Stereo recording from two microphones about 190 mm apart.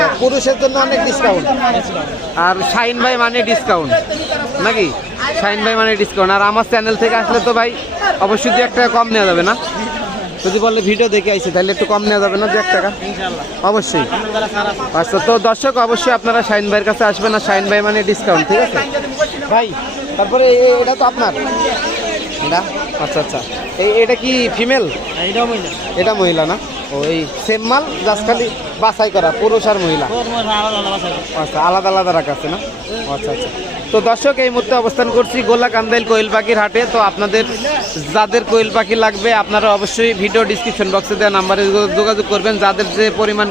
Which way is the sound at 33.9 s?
10° left (ahead or behind).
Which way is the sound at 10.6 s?
30° left (ahead or behind).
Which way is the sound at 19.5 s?
45° left (ahead or behind).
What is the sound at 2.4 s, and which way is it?
Speech, 10° left (ahead or behind).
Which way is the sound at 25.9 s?
20° left (ahead or behind).